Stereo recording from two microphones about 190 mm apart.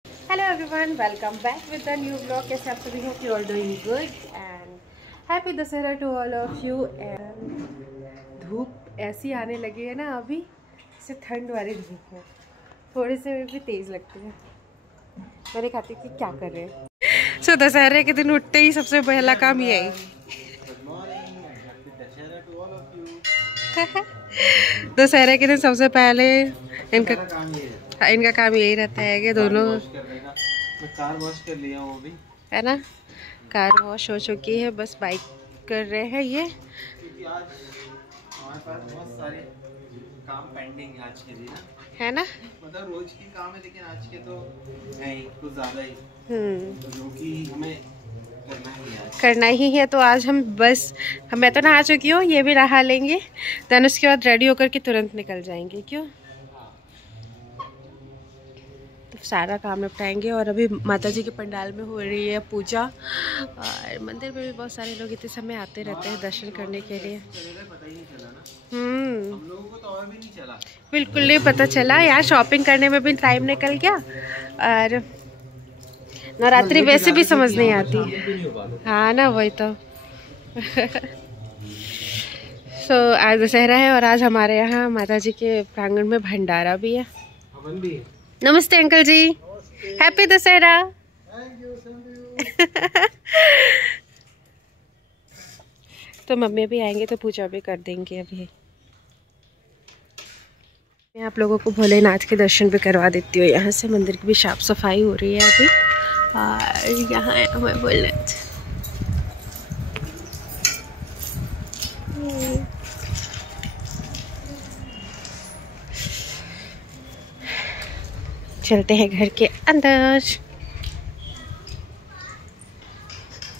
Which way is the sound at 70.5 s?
5° right (ahead or behind).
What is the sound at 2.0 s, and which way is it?
A woman's voice, 25° right (ahead or behind).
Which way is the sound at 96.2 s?
5° right (ahead or behind).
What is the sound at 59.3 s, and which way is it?
A woman's voice, 15° right (ahead or behind).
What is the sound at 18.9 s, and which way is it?
Speech, 90° left.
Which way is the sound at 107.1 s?
35° left (ahead or behind).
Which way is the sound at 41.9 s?
5° right (ahead or behind).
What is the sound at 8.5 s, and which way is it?
A woman's voice, 5° right (ahead or behind).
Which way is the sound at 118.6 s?
5° right (ahead or behind).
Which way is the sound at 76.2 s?
5° right (ahead or behind).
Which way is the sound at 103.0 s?
10° right (ahead or behind).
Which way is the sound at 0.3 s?
10° right (ahead or behind).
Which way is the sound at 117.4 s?
10° right (ahead or behind).